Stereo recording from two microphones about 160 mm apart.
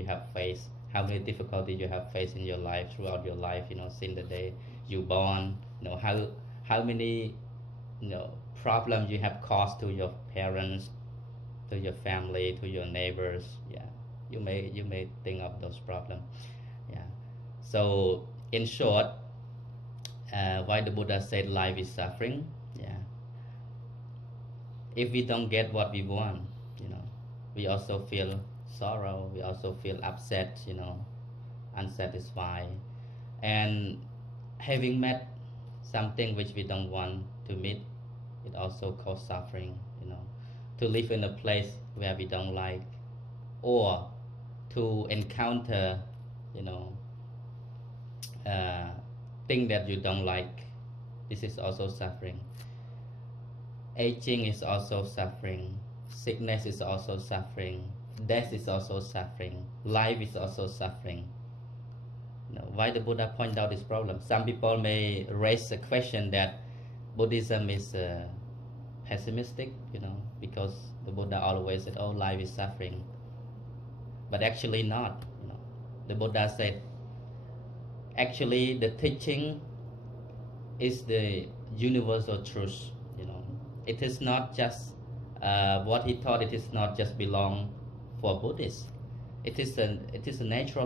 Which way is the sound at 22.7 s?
55° left (ahead or behind).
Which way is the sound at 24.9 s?
50° left (ahead or behind).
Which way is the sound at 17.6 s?
50° left (ahead or behind).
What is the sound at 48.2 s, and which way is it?
Speech, 55° left (ahead or behind).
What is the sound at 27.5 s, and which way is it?
Speech, 50° left (ahead or behind).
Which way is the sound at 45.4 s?
50° left (ahead or behind).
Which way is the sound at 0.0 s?
55° left (ahead or behind).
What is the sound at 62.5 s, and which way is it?
Speech, 50° left (ahead or behind).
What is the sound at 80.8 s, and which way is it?
A man's voice, 50° left (ahead or behind).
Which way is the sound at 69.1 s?
50° left (ahead or behind).